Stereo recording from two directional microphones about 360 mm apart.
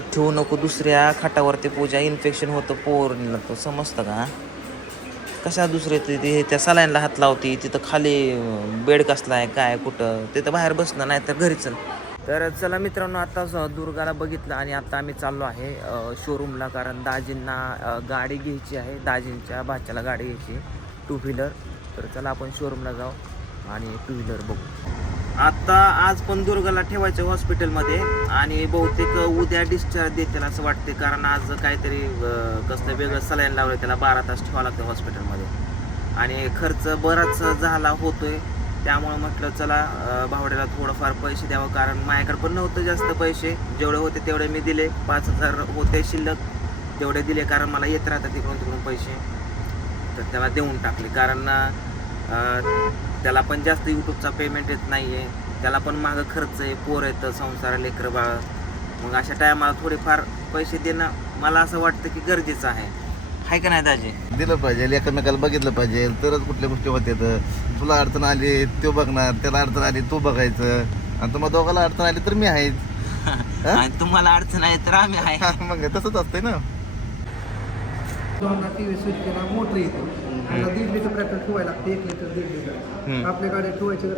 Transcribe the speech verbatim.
ठेवू नको दुसऱ्या खाटावरती पूजा, इन्फेक्शन होतं पोरीला, तो समजतं का? कशा दुसरे ते त्या सलाईनला हात लावती, तिथं खाली बेड कसला आहे काय कुठं, तिथं बाहेर बसणं नाही तर घरी चल. तर चला मित्रांनो, आता दुर्गाला बघितलं आणि आता आम्ही चाललो आहे शोरूमला, कारण दाजींना गाडी घ्यायची आहे, दाजींच्या भाच्याला गाडी घ्यायची टू व्हीलर. तर चला आपण शोरूमला जाऊ आणि टू व्हीलर बघू. आता आज पण दुर्गाला ठेवायचं हॉस्पिटलमध्ये आणि बहुतेक उद्या डिस्चार्ज देतील असं वाटते, कारण आज काहीतरी कसलं वेगळं सलाईन लावलं, त्याला बारा तास ठेवावं लागतं हॉस्पिटलमध्ये आणि खर्च बराच झाला होतोय. त्यामुळं म्हटलं चला भावड्याला थोडंफार पैसे द्यावं, कारण माझ्याकडे पण नव्हतं जास्त पैसे, जेवढे होते तेवढे मी दिले. पाच हजार होते शिल्लक, तेवढे दिले, कारण मला येत राहतात तिकडून तिकडून पैसे, तर त्याला देऊन टाकले. कारण त्याला पण जास्त यूट्यूबचा पेमेंट येत नाही आहे, त्याला पण मागं खर्च आहे, पोर येतं, संसार, लेकरं बाळ. मग अशा टायमाला थोडेफार पैसे देणं मला असं वाटतं की गरजेचं आहे, आहे का नाही दाजी? दिलं पाहिजे, एकमेकाला बघितलं पाहिजे, तरच कुठल्या गोष्टी होते. तर तुला अडचण आली तो बघणार, त्याला अडचण आली तू बघायचं, आणि तुम्हाला दोघाला अडचण आली तर मी आहेच, आणि तुम्हाला अडचण आहे तर आम्ही आहे. मग तसंच असतंय ना. टीव्ही स्विच केला, मोटर येतो, दीड लिटर पेट्रोल ठेवायला लागते, एक लिटर दीड लिटर आपल्या गाड्या ठेवायची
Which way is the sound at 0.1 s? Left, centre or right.
Centre.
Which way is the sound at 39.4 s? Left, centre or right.
Centre.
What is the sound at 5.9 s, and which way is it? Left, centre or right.
Speech, centre.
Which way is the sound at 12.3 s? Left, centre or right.
Centre.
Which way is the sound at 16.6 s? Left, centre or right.
Centre.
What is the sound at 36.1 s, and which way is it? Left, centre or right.
Speech, centre.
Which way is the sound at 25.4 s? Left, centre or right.
Centre.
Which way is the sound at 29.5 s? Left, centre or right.
Centre.